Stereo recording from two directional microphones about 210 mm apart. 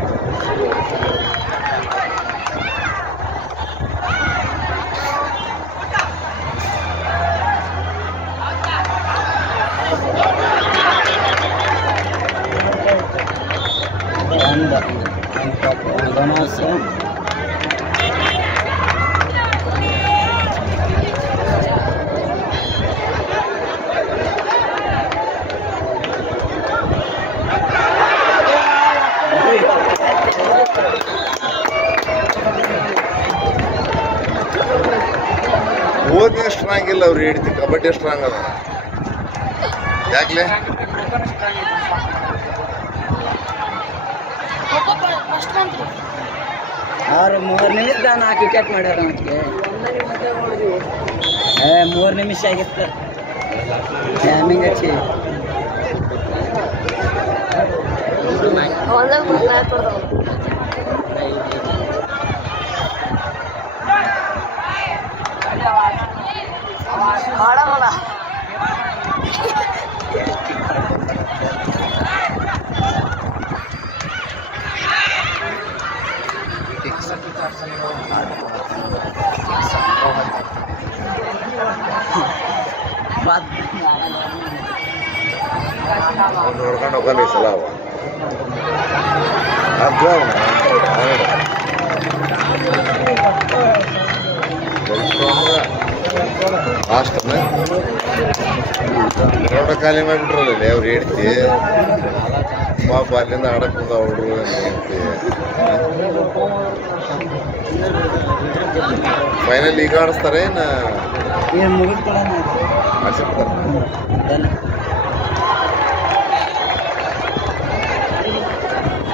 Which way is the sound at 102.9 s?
Centre (ahead or behind).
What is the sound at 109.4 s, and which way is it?
Speech, centre (ahead or behind).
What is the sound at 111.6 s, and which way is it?
Speech, 40° left (ahead or behind).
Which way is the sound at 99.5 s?
Centre (ahead or behind).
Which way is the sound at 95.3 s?
5° right (ahead or behind).